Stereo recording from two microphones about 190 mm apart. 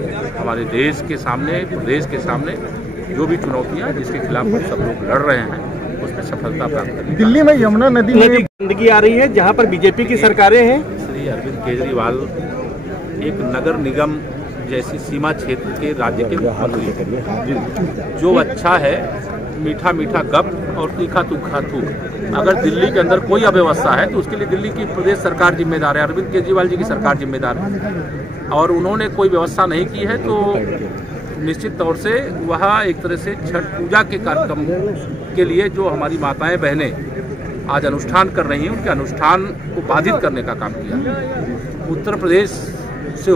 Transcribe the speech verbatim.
हमारे देश के सामने, प्रदेश के सामने जो भी चुनौतियां जिसके खिलाफ हम सब लोग लड़ रहे हैं उसमें सफलता प्राप्त करेंगे। दिल्ली में यमुना नदी में गंदगी आ रही है जहां पर बीजेपी की सरकारें हैं। श्री अरविंद केजरीवाल एक नगर निगम जैसी सीमा क्षेत्र के राज्य के मुख्यमंत्री, जो अच्छा है मीठा मीठा गप और तीखा तीखा थूक। अगर दिल्ली के अंदर कोई अव्यवस्था है तो उसके लिए दिल्ली की प्रदेश सरकार जिम्मेदार है, अरविंद केजरीवाल जी की सरकार जिम्मेदार है। और उन्होंने कोई व्यवस्था नहीं की है तो निश्चित तौर से वह एक तरह से छठ पूजा के कार्यक्रम के लिए जो हमारी माताएं बहनें आज अनुष्ठान कर रही हैं उनके अनुष्ठान को बाधित करने का काम किया। उत्तर प्रदेश से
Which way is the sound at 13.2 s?
Centre (ahead or behind).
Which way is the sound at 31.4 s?
Centre (ahead or behind).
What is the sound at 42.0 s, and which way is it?
A man's voice, centre (ahead or behind).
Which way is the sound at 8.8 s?
35° left (ahead or behind).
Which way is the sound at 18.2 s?
5° right (ahead or behind).